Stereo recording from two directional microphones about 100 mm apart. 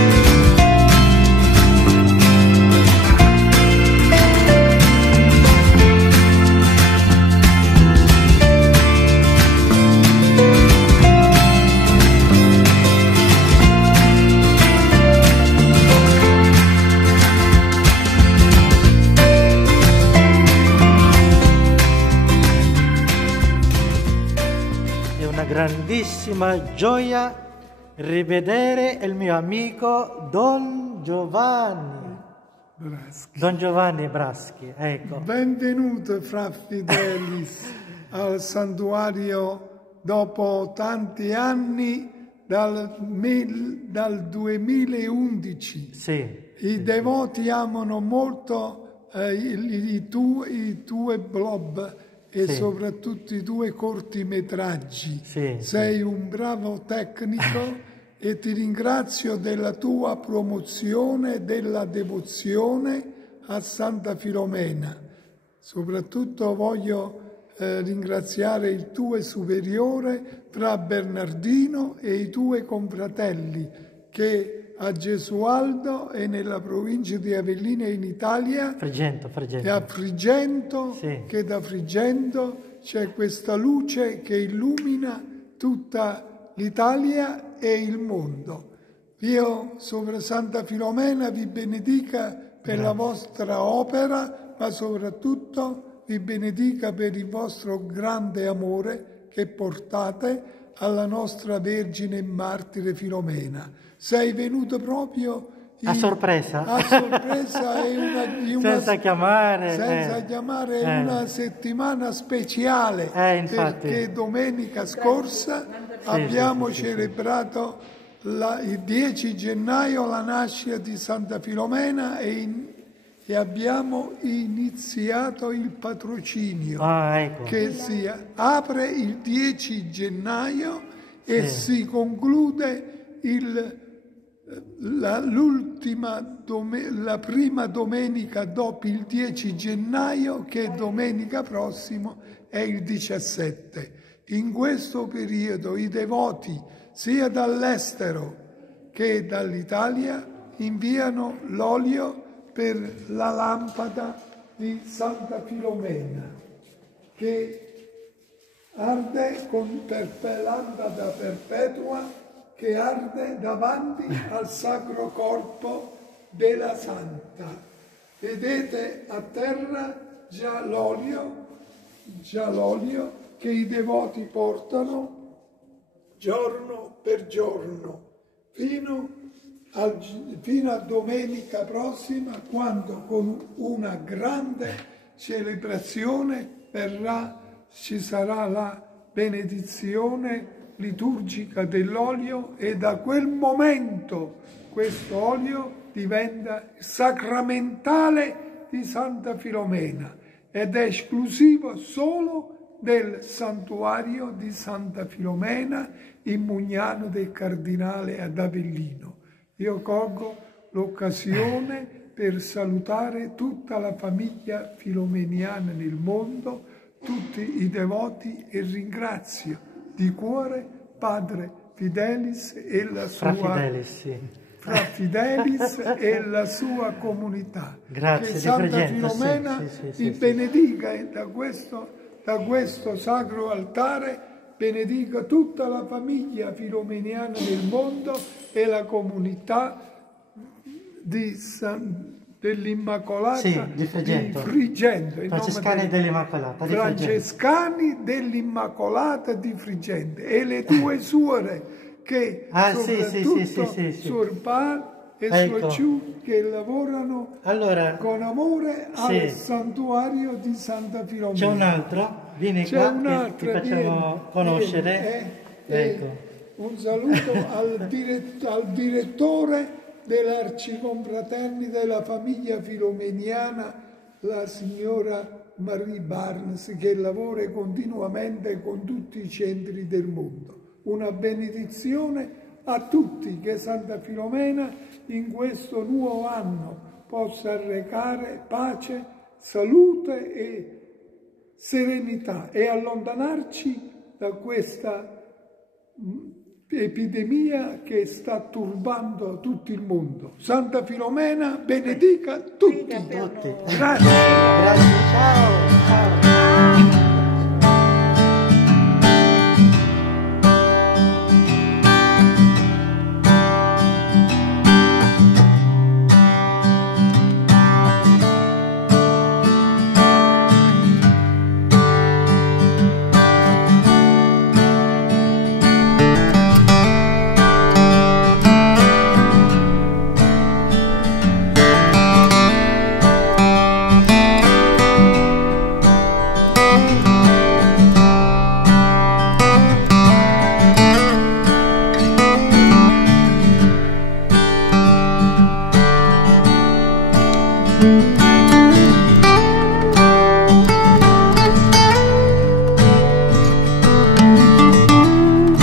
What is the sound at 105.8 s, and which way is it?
A woman's voice, 15° right (ahead or behind).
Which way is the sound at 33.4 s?
25° right (ahead or behind).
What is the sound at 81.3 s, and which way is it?
A man's voice, 45° left (ahead or behind).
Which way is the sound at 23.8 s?
Centre (ahead or behind).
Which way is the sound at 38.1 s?
40° left (ahead or behind).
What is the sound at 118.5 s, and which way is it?
Speech, 45° left (ahead or behind).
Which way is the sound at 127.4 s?
45° left (ahead or behind).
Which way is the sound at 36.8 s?
25° right (ahead or behind).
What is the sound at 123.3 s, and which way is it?
A man's voice, 60° left (ahead or behind).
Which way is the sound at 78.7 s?
20° right (ahead or behind).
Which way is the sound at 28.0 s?
10° right (ahead or behind).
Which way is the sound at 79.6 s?
45° left (ahead or behind).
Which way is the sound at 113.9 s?
45° left (ahead or behind).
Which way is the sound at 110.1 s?
50° left (ahead or behind).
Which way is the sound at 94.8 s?
50° left (ahead or behind).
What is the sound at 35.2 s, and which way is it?
Mantra, 40° left (ahead or behind).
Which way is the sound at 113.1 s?
20° right (ahead or behind).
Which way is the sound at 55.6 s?
50° left (ahead or behind).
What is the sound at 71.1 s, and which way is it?
A man's voice, 50° left (ahead or behind).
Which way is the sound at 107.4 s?
50° left (ahead or behind).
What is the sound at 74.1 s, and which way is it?
A man's voice, 55° left (ahead or behind).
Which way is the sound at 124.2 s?
50° left (ahead or behind).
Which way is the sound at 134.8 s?
50° left (ahead or behind).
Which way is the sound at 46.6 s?
50° left (ahead or behind).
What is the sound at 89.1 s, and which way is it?
A man's voice, 45° left (ahead or behind).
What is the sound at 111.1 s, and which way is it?
A man's voice, 55° left (ahead or behind).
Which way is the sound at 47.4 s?
50° left (ahead or behind).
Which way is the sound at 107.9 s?
15° right (ahead or behind).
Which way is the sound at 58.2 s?
50° left (ahead or behind).